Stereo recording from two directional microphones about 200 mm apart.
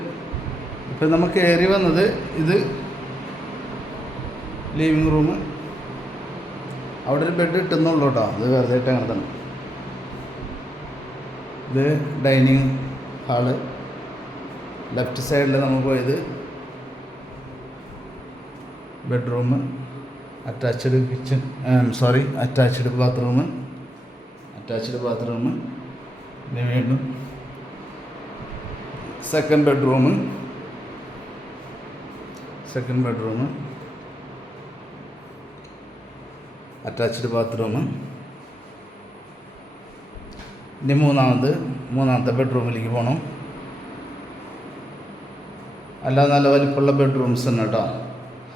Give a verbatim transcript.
ഇപ്പം നമുക്ക് കയറി വന്നത് ഇത് ലിവിങ് റൂം. അവിടെ ഒരു ബെഡ് ഇട്ടുന്നുള്ളൂ കേട്ടോ, അത് വെറുതെ ഇട്ട് അങ്ങനെ തന്നെ. ഇത് ഡൈനിങ് ഹാള്. ലെഫ്റ്റ് സൈഡിൽ നമ്മൾ പോയത് bedroom, attached kitchen, sorry attached bathroom, attached bathroom. പിന്നെ വീണ്ടും second bedroom, second bedroom, attached bathroom. ഇനി മൂന്നാമത് മൂന്നാമത്തെ ബെഡ്റൂമിലേക്ക് പോകണം. അല്ലാതെ നല്ല വലിപ്പമുള്ള ബെഡ്റൂംസ് തന്നെ കേട്ടോ.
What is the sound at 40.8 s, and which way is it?
A man's voice, 10° left (ahead or behind).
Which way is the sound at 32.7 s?
5° left (ahead or behind).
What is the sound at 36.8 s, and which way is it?
A man's voice, 15° left (ahead or behind).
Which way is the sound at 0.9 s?
10° left (ahead or behind).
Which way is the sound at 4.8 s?
5° left (ahead or behind).